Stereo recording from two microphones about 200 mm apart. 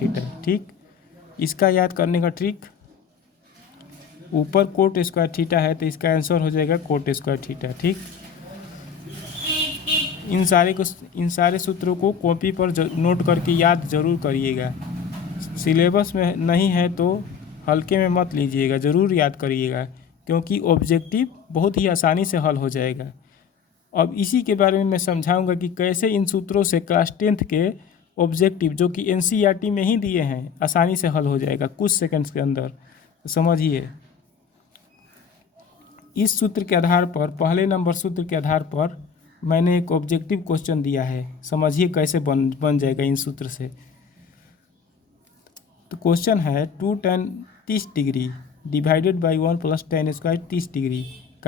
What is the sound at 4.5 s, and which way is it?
Speech, 45° left (ahead or behind).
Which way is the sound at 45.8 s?
45° left (ahead or behind).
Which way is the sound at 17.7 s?
45° left (ahead or behind).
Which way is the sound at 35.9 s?
45° left (ahead or behind).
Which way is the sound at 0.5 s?
45° left (ahead or behind).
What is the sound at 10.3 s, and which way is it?
Speech, 45° left (ahead or behind).